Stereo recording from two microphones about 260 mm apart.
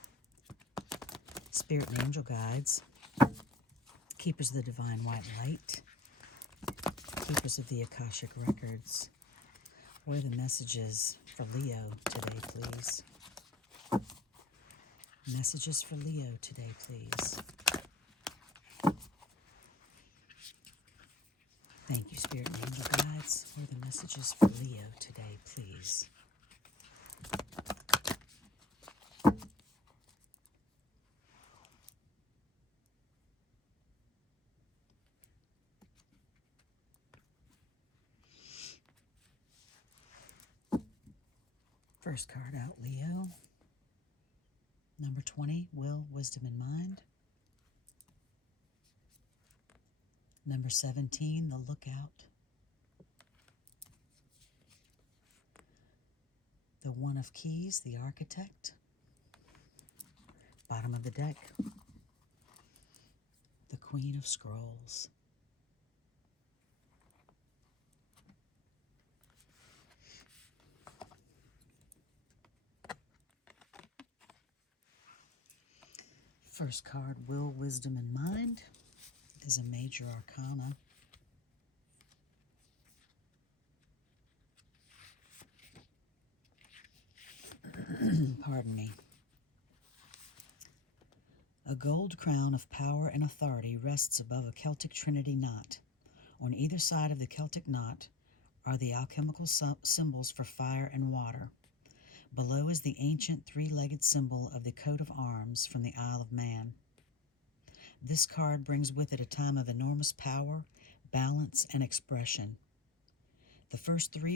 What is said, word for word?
Spirit and angel guides, keepers of the divine white light, keepers of the Akashic records. What are the messages for Leo today, please? Messages for Leo today, please. Thank you, Spirit and angel guides. What are the messages for Leo today, please? First card out, Leo. Number twenty, will, wisdom, and mind. Number seventeen, the lookout. The one of keys, the architect. Bottom of the deck, the queen of scrolls. First card, will, wisdom, and mind, is a major arcana. Pardon me. A gold crown of power and authority rests above a Celtic Trinity knot. On either side of the Celtic knot are the alchemical symbols for fire and water. Below is the ancient three-legged symbol of the coat of arms from the Isle of Man. This card brings with it a time of enormous power, balance, and expression. The first three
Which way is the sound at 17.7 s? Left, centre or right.
Centre.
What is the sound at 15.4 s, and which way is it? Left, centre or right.
Speech, left.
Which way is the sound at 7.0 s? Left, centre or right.
Centre.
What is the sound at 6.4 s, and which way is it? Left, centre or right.
Keys jangling, centre.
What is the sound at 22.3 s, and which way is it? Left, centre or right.
Speech, centre.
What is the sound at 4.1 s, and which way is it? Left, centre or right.
Speech, left.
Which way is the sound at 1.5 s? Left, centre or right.
Left.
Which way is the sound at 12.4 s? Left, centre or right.
Centre.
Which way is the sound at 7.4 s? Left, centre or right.
Left.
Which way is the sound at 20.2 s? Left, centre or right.
Left.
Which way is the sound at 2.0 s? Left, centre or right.
Left.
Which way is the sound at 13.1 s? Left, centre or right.
Centre.